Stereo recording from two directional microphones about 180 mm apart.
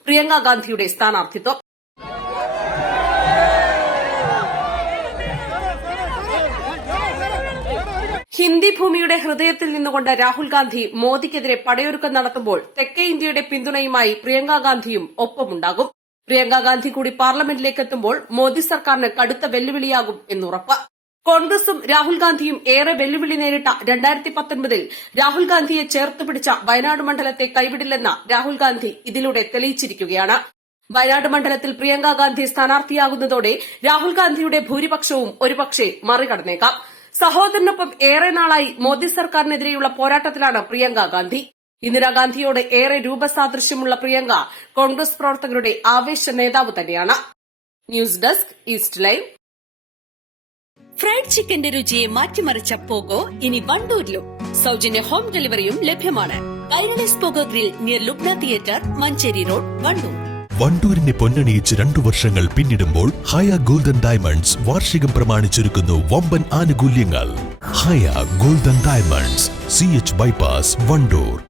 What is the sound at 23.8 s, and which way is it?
A woman's voice, 15° right (ahead or behind).